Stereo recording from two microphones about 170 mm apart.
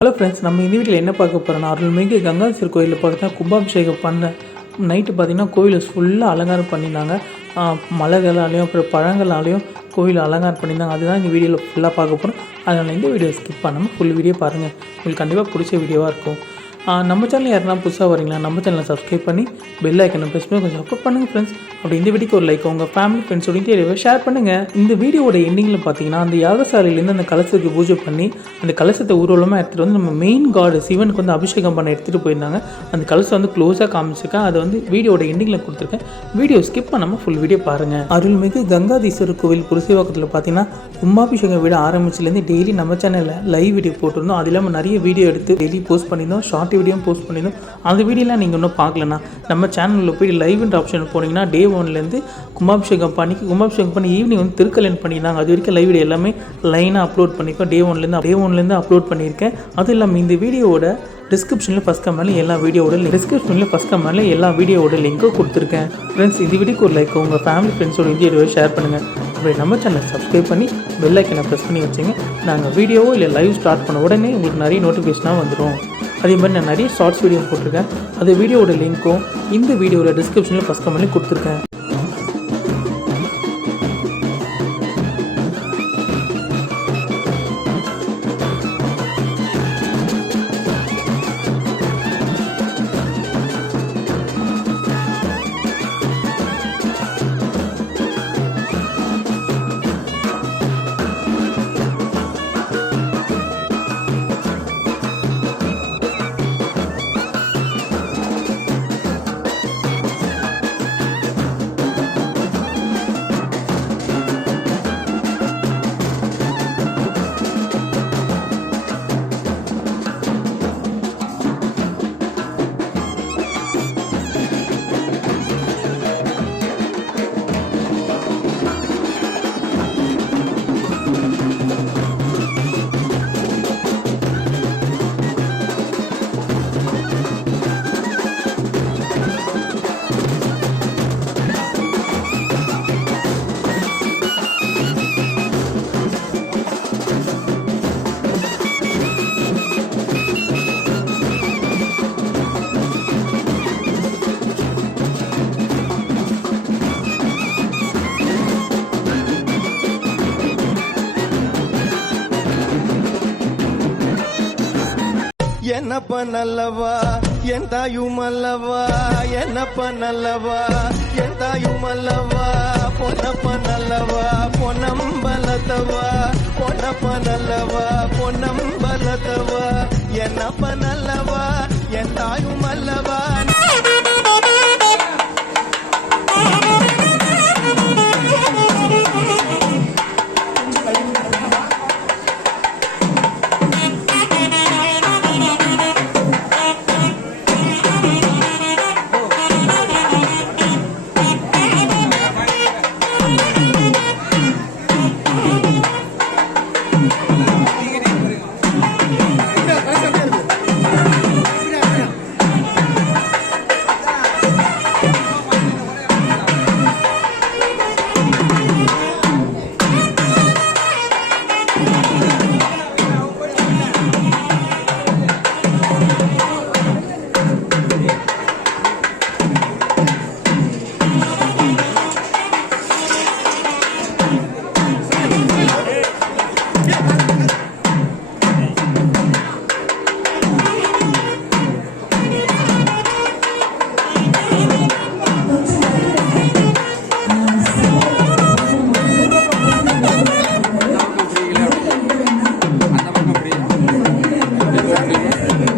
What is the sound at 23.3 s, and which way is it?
A woman's voice, 5° left (ahead or behind).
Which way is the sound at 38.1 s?
20° left (ahead or behind).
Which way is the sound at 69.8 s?
15° left (ahead or behind).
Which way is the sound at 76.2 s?
5° left (ahead or behind).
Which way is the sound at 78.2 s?
10° left (ahead or behind).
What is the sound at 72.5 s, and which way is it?
Speech, 10° left (ahead or behind).